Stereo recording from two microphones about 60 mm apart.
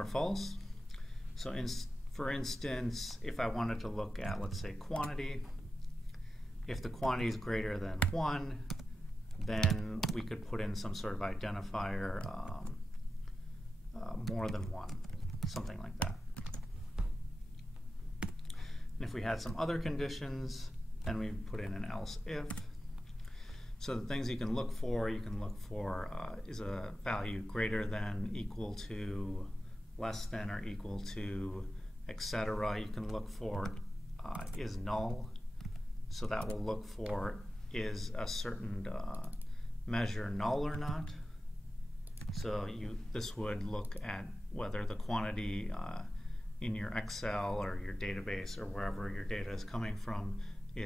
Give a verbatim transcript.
false. So in, for instance, if I wanted to look at, let's say, quantity, if the quantity is greater than one, then we could put in some sort of identifier, um, uh, more than one, something like that. And if we had some other conditions, then we put in an else if. So the things you can look for, you can look for uh, is a value greater than, equal to, less than or equal to, et cetera. You can look for uh, is null. So that will look for is a certain uh, measure null or not. So you this would look at whether the quantity uh, in your Excel or your database or wherever your data is coming from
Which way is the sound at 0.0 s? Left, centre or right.
Centre.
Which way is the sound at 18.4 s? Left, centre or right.
Centre.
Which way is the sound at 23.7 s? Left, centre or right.
Centre.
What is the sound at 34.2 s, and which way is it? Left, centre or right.
Typing, centre.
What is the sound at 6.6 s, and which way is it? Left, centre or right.
Speech, centre.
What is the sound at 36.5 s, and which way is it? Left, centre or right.
Speech, centre.